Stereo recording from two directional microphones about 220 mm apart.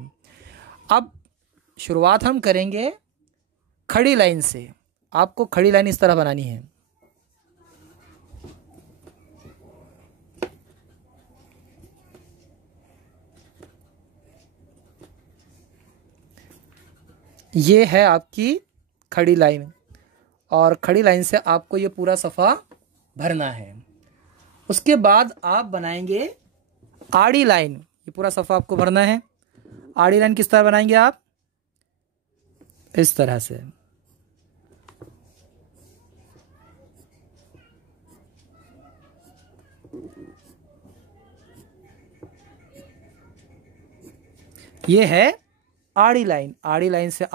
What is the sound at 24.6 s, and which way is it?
Speech, 35° right (ahead or behind).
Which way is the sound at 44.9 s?
50° right (ahead or behind).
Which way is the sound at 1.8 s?
50° right (ahead or behind).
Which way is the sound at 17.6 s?
50° right (ahead or behind).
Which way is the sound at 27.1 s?
45° right (ahead or behind).